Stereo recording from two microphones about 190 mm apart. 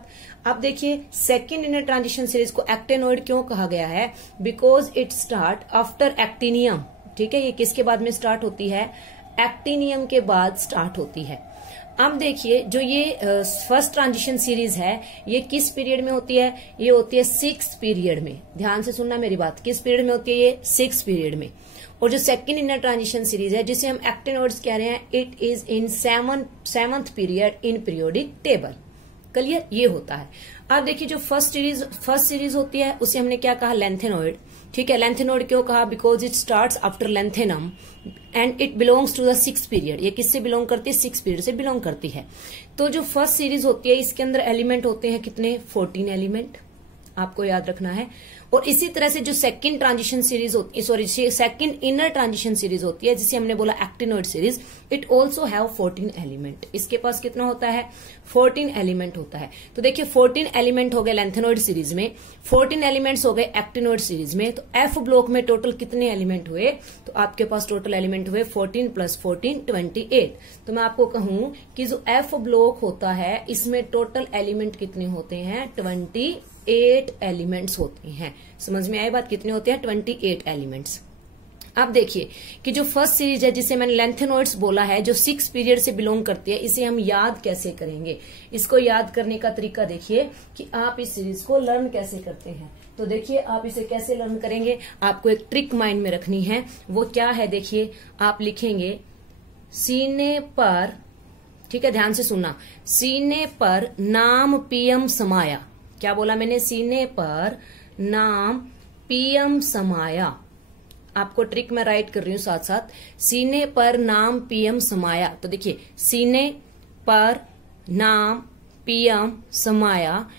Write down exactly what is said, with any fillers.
अब देखिए second in transition series को एक्टिनोइड क्यों कहा गया है, because it start after actinium. ठीक है, ये किसके बाद में स्टार्ट होती है, एक्टिनियम के बाद स्टार्ट होती है। अब देखिए जो ये फर्स्ट ट्रांजिशन सीरीज है ये किस पीरियड में होती है, ये होती है सिक्स पीरियड में। ध्यान से सुनना मेरी बात, किस पीरियड में होती है, ये सिक्स पीरियड में। और जो सेकेंड इनर ट्रांजिशन सीरीज है जिसे हम एक्टिनोइड्स कह रहे हैं, it is in seven seventh period in periodic table. Clear, ये होता है। अब देखिए जो फर्स्ट सीरीज फर्स्ट सीरीज होती है उसे हमने क्या कहा, लेंथेनोइड। ठीक है, लेंथेनोइड क्यों कहा, because it starts after lanthanum and it belongs to the six period. ये किससे बिलोंग करती है, सिक्स पीरियड से बिलोंग करती है। तो जो फर्स्ट सीरीज होती है इसके अंदर एलिमेंट होते हैं कितने, फोर्टीन एलिमेंट, आपको याद रखना है। और इसी तरह से जो सेकंड ट्रांजिशन सीरीज होती है, sorry second inner transition series होती है जिसे हमने बोला actinoid series, it also have fourteen element. इसके पास कितना होता है, फोर्टीन एलिमेंट होता है। तो देखिए फोर्टीन एलिमेंट हो गए लेंथेनोइड सीरीज में, फोर्टीन एलिमेंट्स हो गए एक्टिनोइड सीरीज में। तो एफ ब्लॉक में टोटल कितने एलिमेंट हुए, तो आपके पास टोटल एलिमेंट हुए fourteen plus fourteen twenty eight. तो मैं आपको कहूं कि जो एफ ब्लॉक होता है इसमें टोटल एलिमेंट कितने होते हैं, ट्वेंटी एट एलिमेंट्स होते हैं। समझ में आई बात, कितने होते हैं, ट्वेंटी एट एलिमेंट्स। अब देखिए कि जो फर्स्ट सीरीज है जिसे मैंने लेंथेनोइड्स बोला है, जो सिक्स पीरियड से बिलोंग करती है, इसे हम याद कैसे करेंगे। इसको याद करने का तरीका देखिए कि आप इस सीरीज को लर्न कैसे करते हैं। तो देखिए आप इसे कैसे लर्न करेंगे, आपको एक ट्रिक माइंड में रखनी है। वो क्या है, देखिए आप लिखेंगे सीने पर, ठीक है ध्यान से सुनना, सीने पर नाम पीएम समाया। क्या बोला मैंने, सीने पर नाम पीएम समाया। आपको ट्रिक में राइट कर रही हूं साथ साथ, सीने पर नाम पीएम समाया। तो देखिए सीने पर नाम पीएम समाया,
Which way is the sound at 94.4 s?
45° right (ahead or behind).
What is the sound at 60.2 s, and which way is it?
Speech, 45° right (ahead or behind).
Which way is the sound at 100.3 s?
50° right (ahead or behind).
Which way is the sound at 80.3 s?
45° right (ahead or behind).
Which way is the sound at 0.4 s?
45° right (ahead or behind).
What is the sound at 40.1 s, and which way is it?
A woman's voice, 40° right (ahead or behind).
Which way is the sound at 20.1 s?
40° right (ahead or behind).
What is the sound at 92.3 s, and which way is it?
A woman's voice, 45° right (ahead or behind).